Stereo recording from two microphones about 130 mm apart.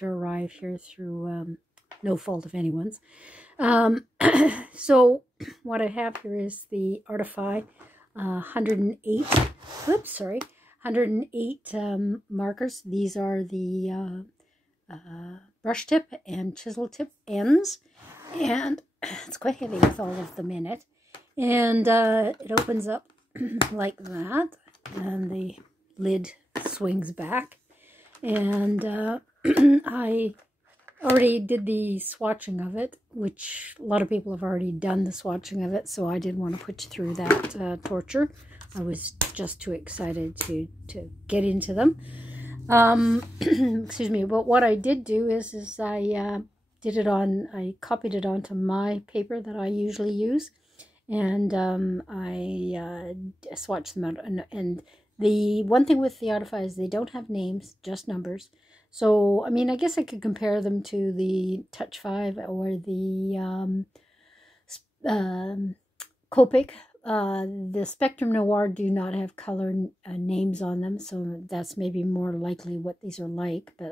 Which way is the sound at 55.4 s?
Centre (ahead or behind).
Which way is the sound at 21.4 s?
20° right (ahead or behind).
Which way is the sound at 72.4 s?
Centre (ahead or behind).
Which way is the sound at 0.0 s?
5° right (ahead or behind).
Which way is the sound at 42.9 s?
5° right (ahead or behind).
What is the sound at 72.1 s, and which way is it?
A woman's voice, 15° left (ahead or behind).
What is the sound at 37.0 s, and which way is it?
A woman's voice, centre (ahead or behind).